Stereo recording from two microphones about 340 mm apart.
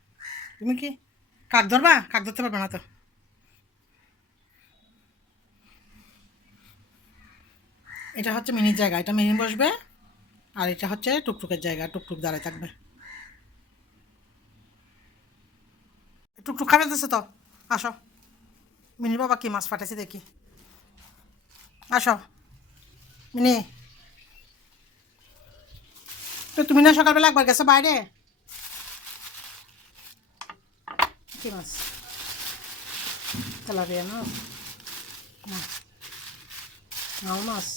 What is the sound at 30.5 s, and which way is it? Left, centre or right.
Tick-tock, centre.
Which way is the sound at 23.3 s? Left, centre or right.
Centre.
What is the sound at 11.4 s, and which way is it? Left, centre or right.
Speech, centre.